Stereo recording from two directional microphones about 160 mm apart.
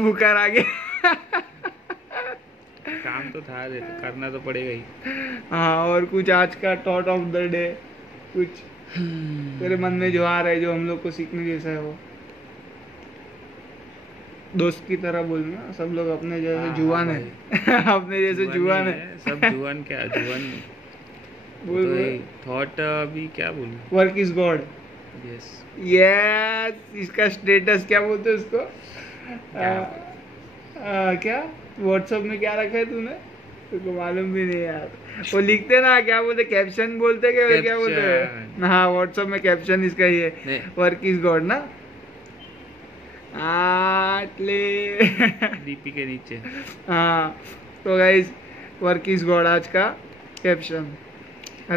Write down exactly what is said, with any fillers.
बुखार आ गया। काम तो था, तो करना तो पड़ेगा ही। हाँ, और कुछ आज का थॉट ऑफ द डे, कुछ तेरे मन में जो आ रहा है, जो हम लोग को सीखने जैसा है, वो दोस्त की तरह बोलना। सब लोग अपने जैसे जुआन है, अपने जैसे जुआन है, सब जुआन। क्या जुआन बोल थॉट अभी क्या बोलूं, work is God. Yes yes, इसका स्टेटस क्या बोलते हैं उसको, आ, आ, क्या व्हाट्सएप में क्या रखा है तूने, तुमको मालूम भी नहीं यार। वो लिखते ना, क्या बोलते, कैप्शन बोलते क्या क्या बोलते हैं। हाँ, व्हाट्सएप में कैप्शन इसका ही है, वर्क इज गॉड ना। आटले डीपी के नीचे। हाँ, तो गाइस वर्क इज गॉड आज का कैप्शन।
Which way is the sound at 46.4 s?
10° left (ahead or behind).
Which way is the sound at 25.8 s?
10° left (ahead or behind).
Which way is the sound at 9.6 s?
Centre (ahead or behind).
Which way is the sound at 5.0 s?
10° left (ahead or behind).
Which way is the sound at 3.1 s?
20° right (ahead or behind).